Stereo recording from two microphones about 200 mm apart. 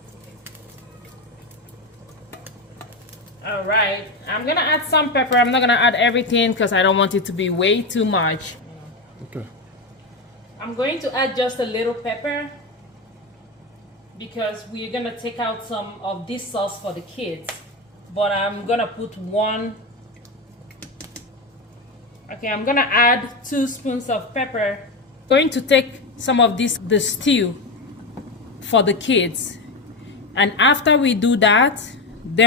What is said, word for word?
All right, I'm gonna add some pepper. I'm not gonna add everything because I don't want it to be way too much. Okay. I'm going to add just a little pepper because we're gonna take out some of this sauce for the kids. But I'm gonna put one. Okay, I'm gonna add two spoons of pepper. Going to take some of this, the stew for the kids. And after we do that, then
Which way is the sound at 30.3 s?
65° left (ahead or behind).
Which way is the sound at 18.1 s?
30° left (ahead or behind).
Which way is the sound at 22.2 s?
40° left (ahead or behind).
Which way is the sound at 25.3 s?
60° left (ahead or behind).